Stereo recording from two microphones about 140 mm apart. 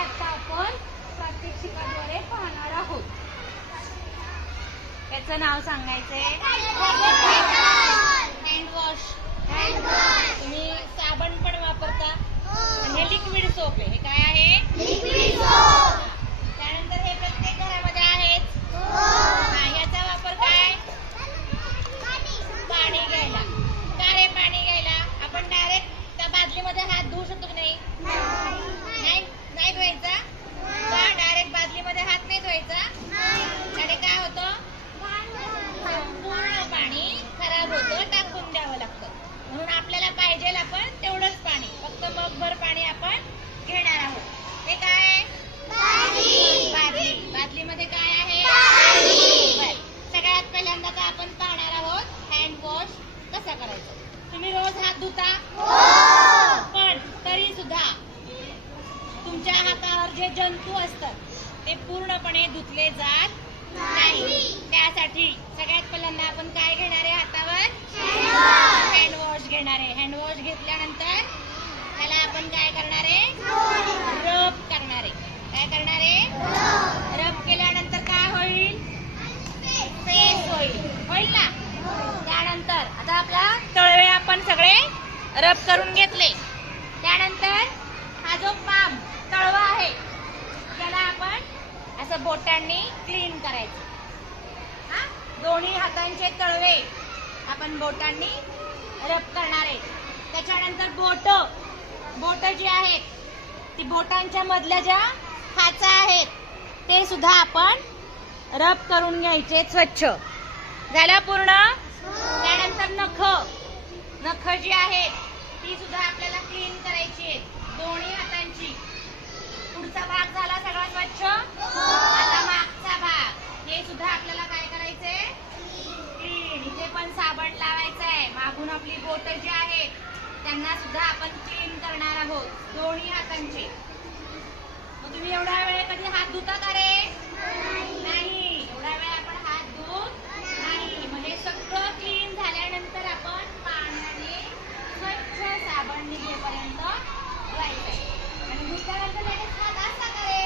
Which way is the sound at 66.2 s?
30° left (ahead or behind).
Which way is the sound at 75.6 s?
25° left (ahead or behind).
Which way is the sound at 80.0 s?
15° left (ahead or behind).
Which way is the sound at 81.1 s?
20° left (ahead or behind).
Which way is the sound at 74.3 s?
30° left (ahead or behind).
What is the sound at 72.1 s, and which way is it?
Speech, 30° left (ahead or behind).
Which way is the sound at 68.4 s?
10° right (ahead or behind).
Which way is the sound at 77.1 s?
25° left (ahead or behind).